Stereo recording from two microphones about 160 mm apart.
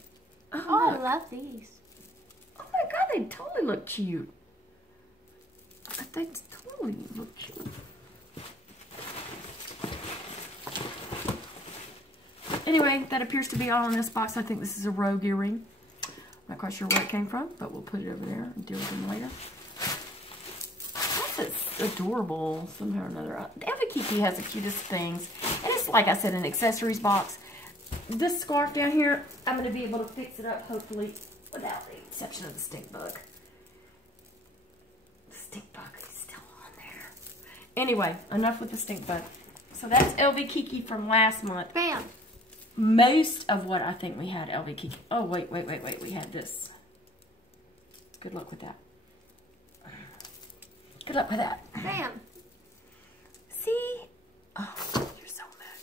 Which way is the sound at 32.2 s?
25° left (ahead or behind).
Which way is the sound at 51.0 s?
35° left (ahead or behind).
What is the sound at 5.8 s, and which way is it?
Shuffling cards, 15° left (ahead or behind).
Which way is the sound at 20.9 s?
20° left (ahead or behind).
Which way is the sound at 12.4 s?
25° left (ahead or behind).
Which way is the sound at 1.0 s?
15° right (ahead or behind).